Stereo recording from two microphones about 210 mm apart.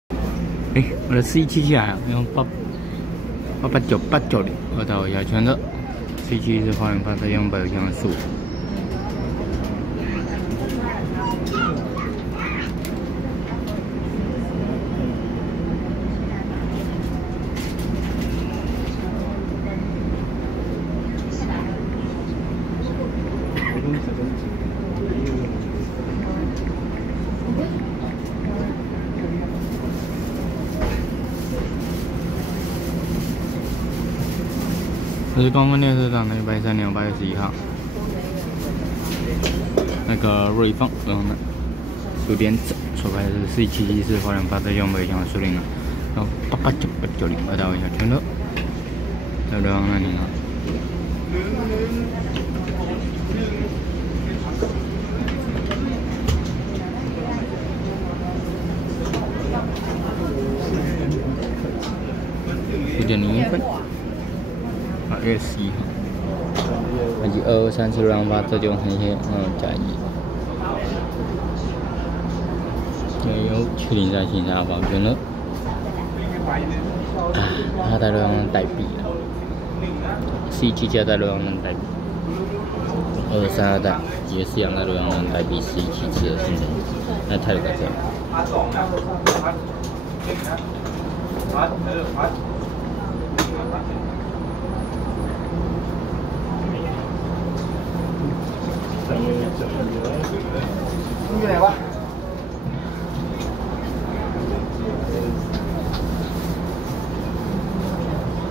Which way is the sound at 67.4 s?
20° left (ahead or behind).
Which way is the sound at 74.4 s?
65° left (ahead or behind).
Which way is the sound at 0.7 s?
10° left (ahead or behind).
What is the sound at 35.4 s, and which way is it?
A man's voice, 25° left (ahead or behind).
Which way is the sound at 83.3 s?
20° left (ahead or behind).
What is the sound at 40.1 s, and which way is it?
Speech, 30° left (ahead or behind).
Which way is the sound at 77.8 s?
25° left (ahead or behind).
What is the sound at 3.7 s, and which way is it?
Speech, 10° left (ahead or behind).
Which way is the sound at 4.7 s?
20° left (ahead or behind).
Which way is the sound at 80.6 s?
15° left (ahead or behind).